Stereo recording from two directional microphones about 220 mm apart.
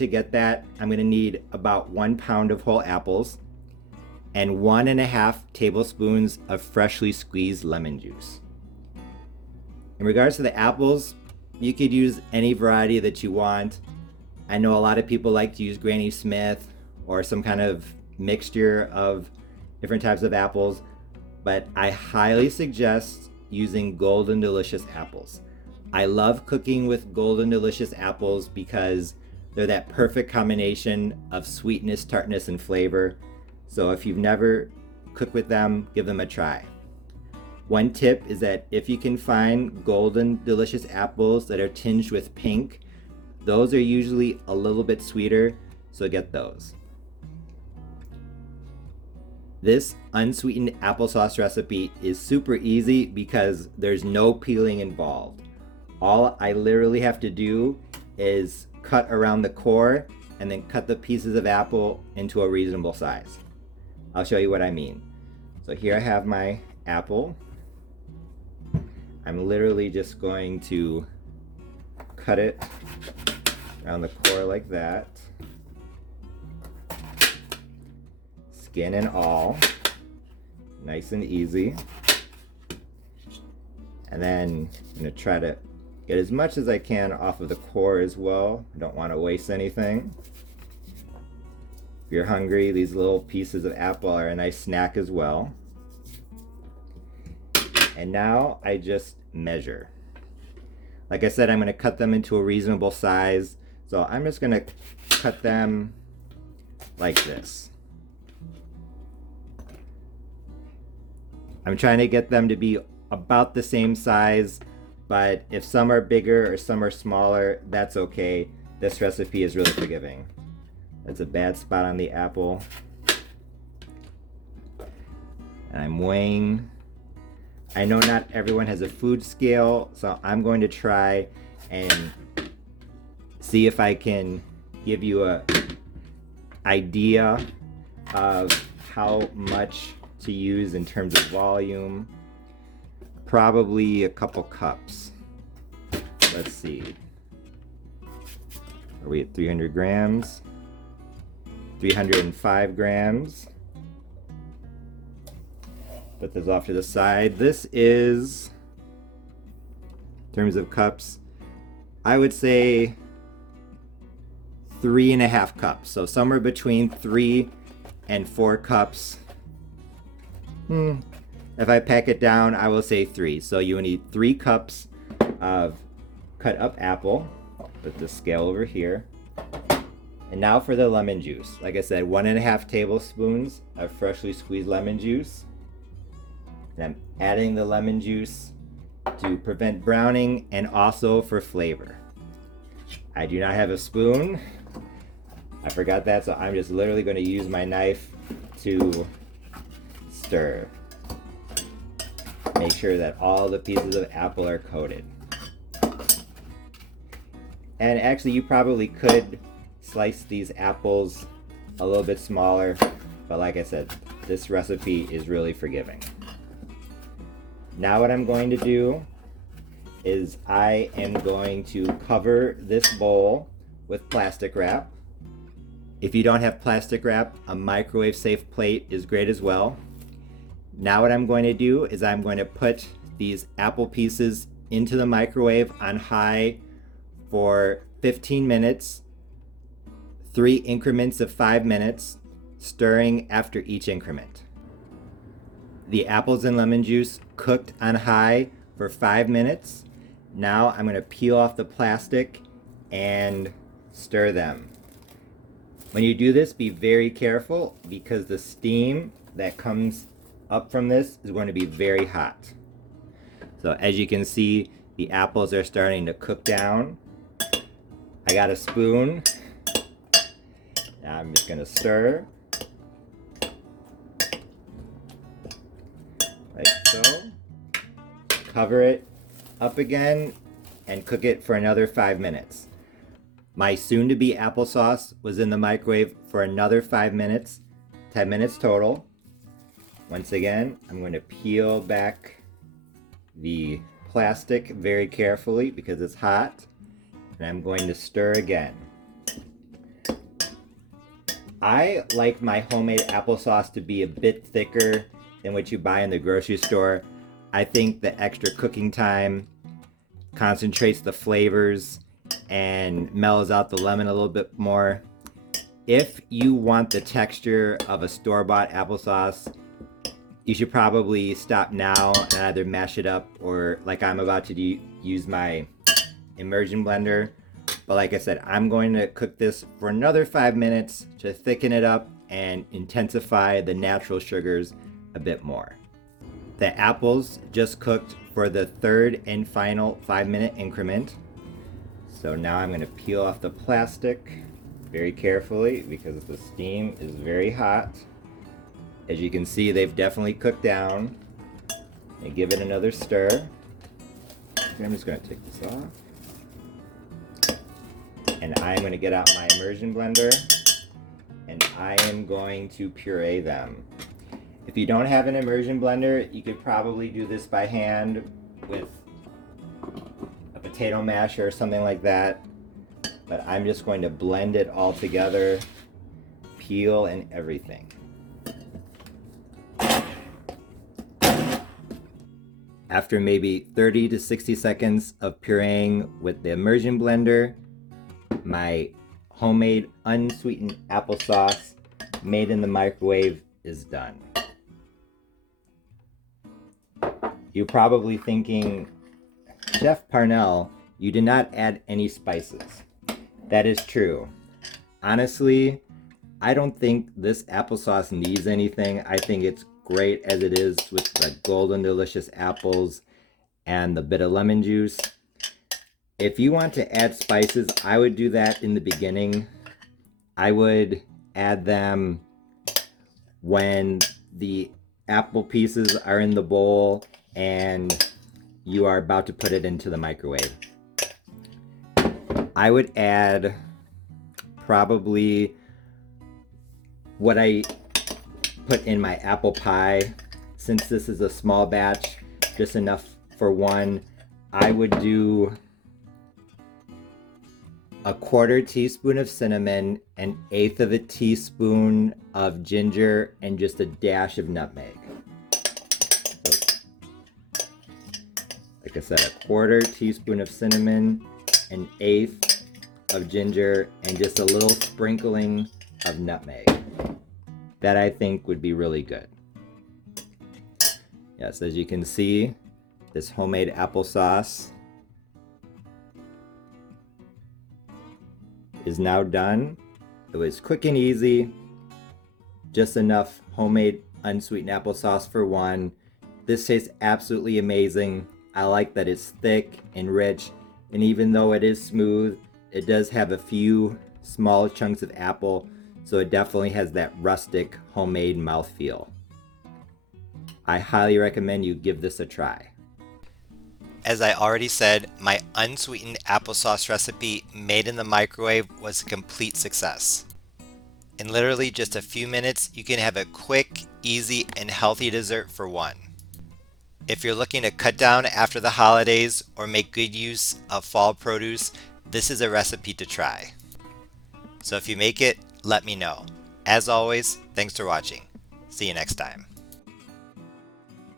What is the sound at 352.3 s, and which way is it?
Hammer, 50° right (ahead or behind).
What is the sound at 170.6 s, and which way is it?
Speech, 50° right (ahead or behind).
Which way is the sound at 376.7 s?
50° right (ahead or behind).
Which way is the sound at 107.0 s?
50° right (ahead or behind).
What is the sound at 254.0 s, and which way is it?
Speech, 50° right (ahead or behind).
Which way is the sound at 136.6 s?
50° right (ahead or behind).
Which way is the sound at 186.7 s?
50° right (ahead or behind).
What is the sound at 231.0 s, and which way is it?
Speech, 50° right (ahead or behind).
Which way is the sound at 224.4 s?
50° right (ahead or behind).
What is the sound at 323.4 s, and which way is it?
Speech, 50° right (ahead or behind).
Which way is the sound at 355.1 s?
45° right (ahead or behind).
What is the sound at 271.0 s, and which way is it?
Speech, 50° right (ahead or behind).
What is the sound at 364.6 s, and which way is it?
Hammer, 50° right (ahead or behind).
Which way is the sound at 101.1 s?
50° right (ahead or behind).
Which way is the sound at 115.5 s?
50° right (ahead or behind).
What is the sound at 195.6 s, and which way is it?
Speech, 50° right (ahead or behind).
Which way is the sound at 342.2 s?
50° right (ahead or behind).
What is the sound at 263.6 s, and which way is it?
Speech, 45° right (ahead or behind).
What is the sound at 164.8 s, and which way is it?
Speech, 40° right (ahead or behind).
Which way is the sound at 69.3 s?
50° right (ahead or behind).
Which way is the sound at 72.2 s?
50° right (ahead or behind).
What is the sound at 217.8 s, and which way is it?
Speech, 45° right (ahead or behind).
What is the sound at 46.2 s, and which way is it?
Speech, 50° right (ahead or behind).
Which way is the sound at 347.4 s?
50° right (ahead or behind).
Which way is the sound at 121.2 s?
50° right (ahead or behind).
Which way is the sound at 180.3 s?
50° right (ahead or behind).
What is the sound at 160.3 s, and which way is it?
Speech, 45° right (ahead or behind).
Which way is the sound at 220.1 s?
45° right (ahead or behind).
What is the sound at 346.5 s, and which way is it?
Speech, 40° right (ahead or behind).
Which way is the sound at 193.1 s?
50° right (ahead or behind).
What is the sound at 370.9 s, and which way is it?
Speech, 50° right (ahead or behind).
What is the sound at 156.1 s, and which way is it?
Speech, 45° right (ahead or behind).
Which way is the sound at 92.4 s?
50° right (ahead or behind).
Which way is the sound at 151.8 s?
50° right (ahead or behind).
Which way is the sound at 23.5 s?
50° right (ahead or behind).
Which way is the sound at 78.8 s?
50° right (ahead or behind).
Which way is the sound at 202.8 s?
50° right (ahead or behind).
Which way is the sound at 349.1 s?
50° right (ahead or behind).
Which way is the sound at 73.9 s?
50° right (ahead or behind).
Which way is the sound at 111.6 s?
50° right (ahead or behind).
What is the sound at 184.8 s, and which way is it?
Speech, 50° right (ahead or behind).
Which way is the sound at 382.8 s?
50° left (ahead or behind).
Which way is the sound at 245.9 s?
50° right (ahead or behind).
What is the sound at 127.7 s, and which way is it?
Speech, 50° right (ahead or behind).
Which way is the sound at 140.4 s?
50° right (ahead or behind).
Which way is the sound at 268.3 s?
50° right (ahead or behind).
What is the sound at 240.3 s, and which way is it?
Speech, 45° right (ahead or behind).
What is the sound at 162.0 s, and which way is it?
Speech, 40° right (ahead or behind).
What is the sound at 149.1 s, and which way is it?
Speech, 50° right (ahead or behind).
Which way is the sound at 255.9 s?
50° right (ahead or behind).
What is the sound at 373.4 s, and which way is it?
Speech, 50° right (ahead or behind).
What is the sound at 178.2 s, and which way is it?
Speech, 50° right (ahead or behind).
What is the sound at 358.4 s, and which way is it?
Hammer, 50° right (ahead or behind).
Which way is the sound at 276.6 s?
50° right (ahead or behind).